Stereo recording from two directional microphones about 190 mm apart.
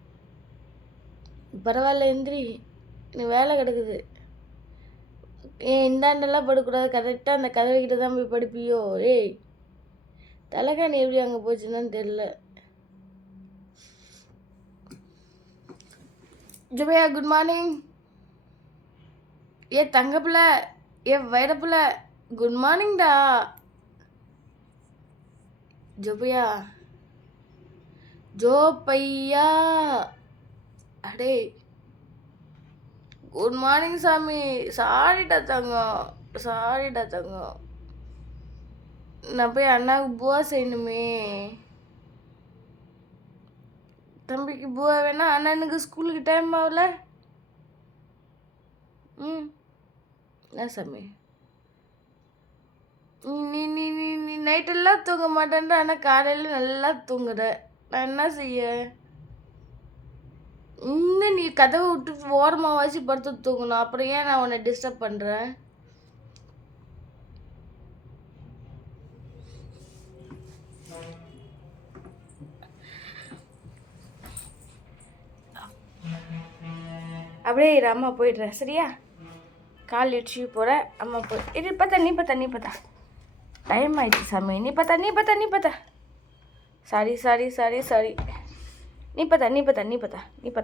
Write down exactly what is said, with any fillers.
பரவாயில்ல எந்திரி, எனக்கு வேலை கிடக்குது. ஏன் இந்தாண்டெல்லாம் படுக்கூடாது, கரெக்டாக அந்த கதவைக்கிட்ட தான் போய் படுப்பியோ? ஏய், தலைகாணி எப்படி அங்கே போச்சுன்னு தெரில. ஜுபையா குட் மார்னிங். ஏ தங்கப்பிள்ள, ஏ வைரப்பிள்ள, குட் மார்னிங்டா. ஜோபையா ஜோபையா அடே குட் மார்னிங் சாமி. சாரிடா தங்கம், சாரிடா தங்கம். நான் போய் அண்ணாவுக்கு பூவா செய்யணுமே. தம்பிக்கு பூவா வேணா, அண்ணனுக்கு ஸ்கூலுக்கு டைம் ஆகல. ம் என்ன சாமி, நீ நீ நீ நீ நைட்டெல்லாம் தூங்க மாட்டேன்ற, ஆனால் காலையில் நல்லா தூங்குற. நான் என்ன செய்ய? இன்னும் நீ கதவை விட்டு ஓரமாக வாசி படுத்து தூங்கணும். அப்புறம் ஏன் நான் உன்னை டிஸ்டர்ப் பண்ணுறேன்? அப்படியே இரு, அம்மா போயிடுறேன் சரியா? கால் இடிச்சு போகிறேன், அம்மா போய் இது. பார்த்தா நீ பார்த்தா நீ பார்த்தா டைம் ஆயிடுச்சு சாமி. நீ பார்த்தா நீ பார்த்தா நீ பார்த்தா சாரி சாரி சாரி சாரி. நீ பார்த்தா நீ பார்த்தா நீ பார்த்தா நீ பார்த்தா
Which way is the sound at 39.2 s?
15° right (ahead or behind).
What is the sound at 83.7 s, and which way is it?
Speech, 10° left (ahead or behind).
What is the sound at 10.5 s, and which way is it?
A woman's voice, 25° right (ahead or behind).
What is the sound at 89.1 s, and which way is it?
A woman's voice, 5° left (ahead or behind).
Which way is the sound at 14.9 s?
20° right (ahead or behind).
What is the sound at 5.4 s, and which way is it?
A woman's voice, 20° right (ahead or behind).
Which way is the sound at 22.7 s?
15° right (ahead or behind).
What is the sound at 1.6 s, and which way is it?
A woman's voice, 25° right (ahead or behind).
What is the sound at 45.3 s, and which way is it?
A woman's voice, 15° right (ahead or behind).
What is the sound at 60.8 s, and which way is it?
A woman's voice, 15° right (ahead or behind).